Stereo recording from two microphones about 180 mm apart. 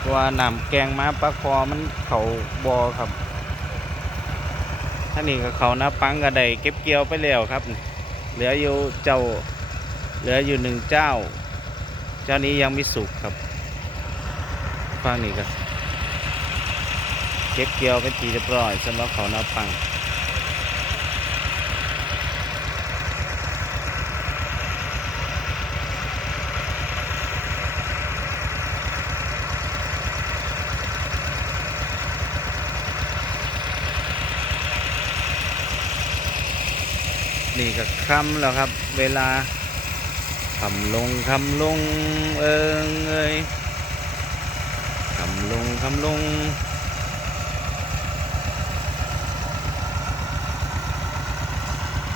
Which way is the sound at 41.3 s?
5° right (ahead or behind).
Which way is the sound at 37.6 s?
15° right (ahead or behind).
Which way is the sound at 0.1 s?
5° right (ahead or behind).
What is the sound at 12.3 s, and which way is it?
Speech, 10° right (ahead or behind).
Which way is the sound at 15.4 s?
25° right (ahead or behind).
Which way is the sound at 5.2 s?
10° right (ahead or behind).